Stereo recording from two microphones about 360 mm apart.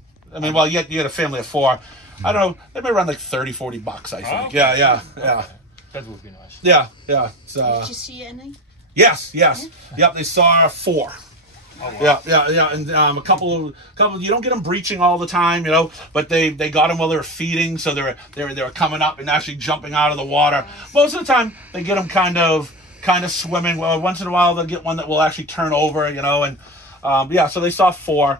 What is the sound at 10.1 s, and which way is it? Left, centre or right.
Speech, centre.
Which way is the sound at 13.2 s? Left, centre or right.
Centre.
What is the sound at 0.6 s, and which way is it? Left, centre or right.
A man's voice, centre.